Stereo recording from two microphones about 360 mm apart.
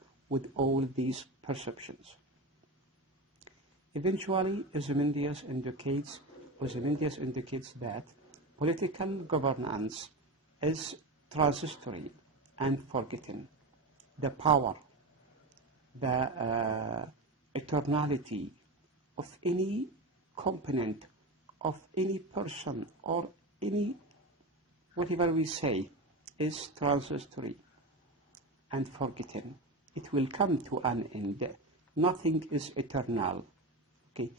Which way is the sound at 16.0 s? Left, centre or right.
Centre.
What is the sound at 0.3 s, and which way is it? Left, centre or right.
Speech, centre.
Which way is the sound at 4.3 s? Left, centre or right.
Centre.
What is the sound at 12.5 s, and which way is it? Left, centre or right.
Speech, centre.